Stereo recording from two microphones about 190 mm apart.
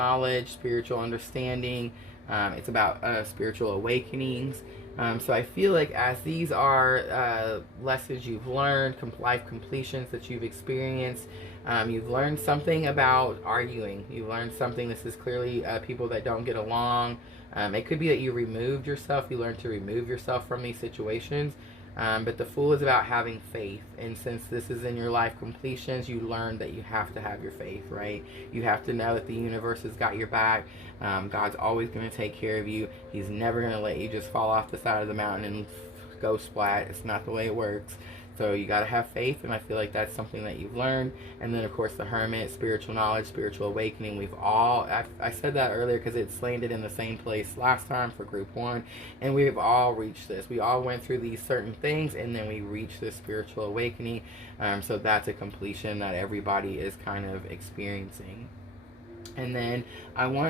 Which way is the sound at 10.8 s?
35° right (ahead or behind).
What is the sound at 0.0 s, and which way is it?
Speech, 40° right (ahead or behind).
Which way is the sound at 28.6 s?
40° right (ahead or behind).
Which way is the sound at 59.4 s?
45° right (ahead or behind).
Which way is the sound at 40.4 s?
40° right (ahead or behind).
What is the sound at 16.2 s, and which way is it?
Speech, 40° right (ahead or behind).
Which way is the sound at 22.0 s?
35° right (ahead or behind).